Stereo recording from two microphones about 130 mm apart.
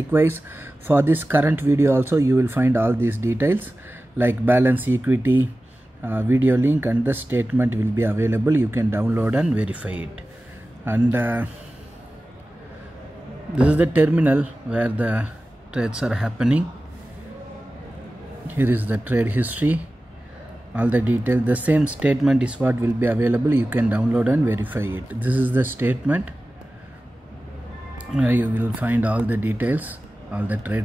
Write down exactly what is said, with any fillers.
Likewise, for this current video also you will find all these details like balance, equity, uh, video link, and the statement will be available. You can download and verify it. And uh, this is the terminal where the trades are happening. Here is the trade history, all the details. The same statement is what will be available. You can download and verify it. This is the statement. Uh, you will find all the details, all the trade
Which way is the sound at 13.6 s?
10° right (ahead or behind).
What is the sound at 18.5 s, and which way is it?
Speech, 15° right (ahead or behind).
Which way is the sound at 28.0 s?
10° right (ahead or behind).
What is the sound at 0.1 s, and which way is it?
Speech, 15° right (ahead or behind).